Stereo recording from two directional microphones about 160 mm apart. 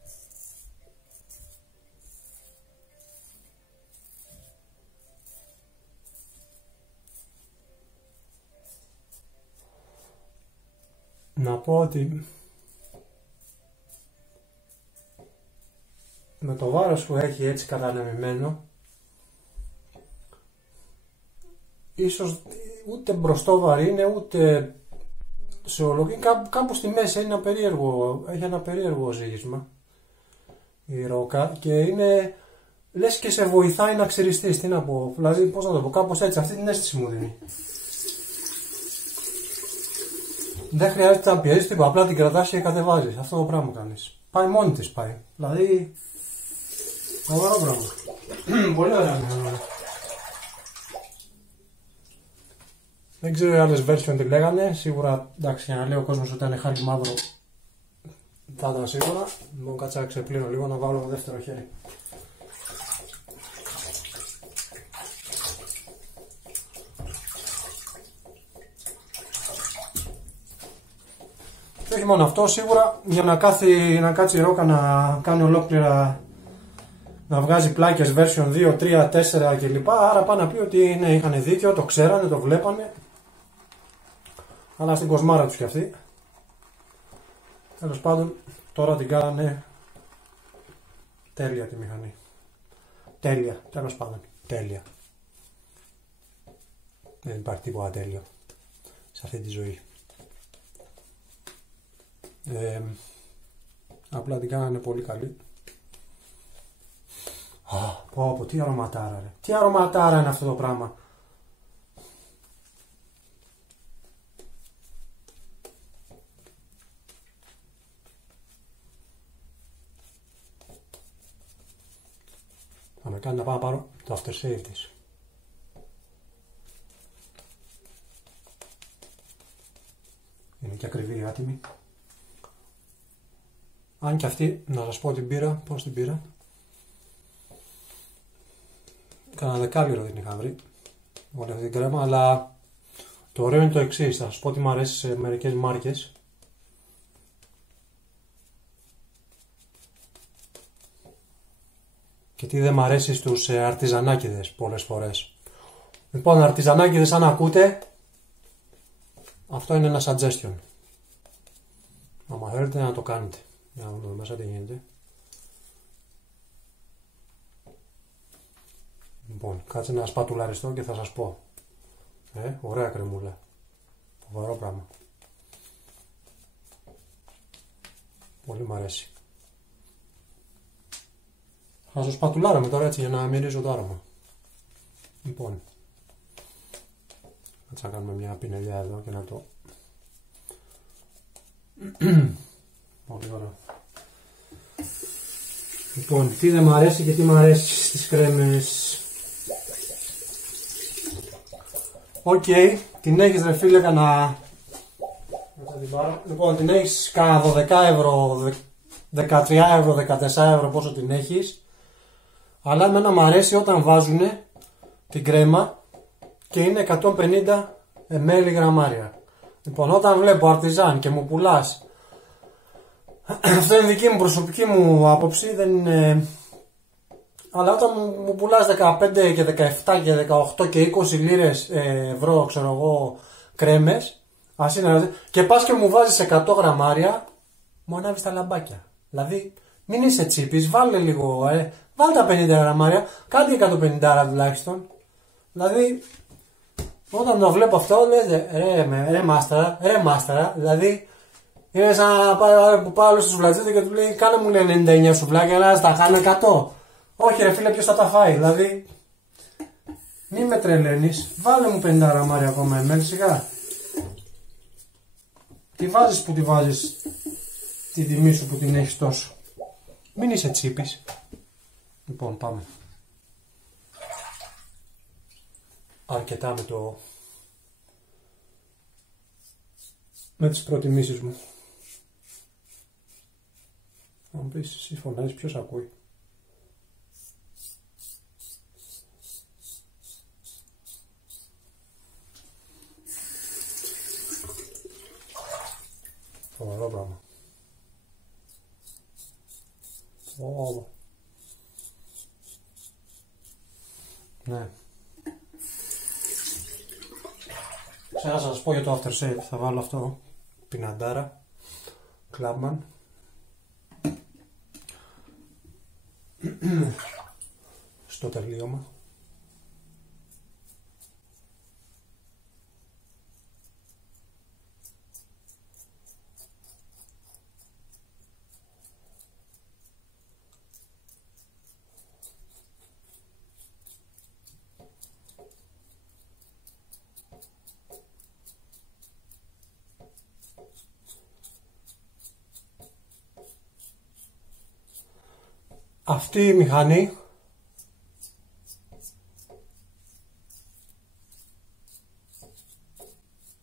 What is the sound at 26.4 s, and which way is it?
Speech, 15° right (ahead or behind).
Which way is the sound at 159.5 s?
5° left (ahead or behind).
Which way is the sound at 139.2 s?
Centre (ahead or behind).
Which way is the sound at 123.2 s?
Centre (ahead or behind).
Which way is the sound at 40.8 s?
20° right (ahead or behind).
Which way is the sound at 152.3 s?
Centre (ahead or behind).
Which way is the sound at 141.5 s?
Centre (ahead or behind).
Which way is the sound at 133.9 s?
Centre (ahead or behind).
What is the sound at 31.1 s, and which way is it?
Speech, 15° right (ahead or behind).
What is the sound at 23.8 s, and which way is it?
Speech, 15° right (ahead or behind).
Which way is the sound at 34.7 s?
15° right (ahead or behind).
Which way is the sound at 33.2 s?
15° right (ahead or behind).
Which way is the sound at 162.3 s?
Centre (ahead or behind).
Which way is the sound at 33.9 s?
15° left (ahead or behind).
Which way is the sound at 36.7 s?
Centre (ahead or behind).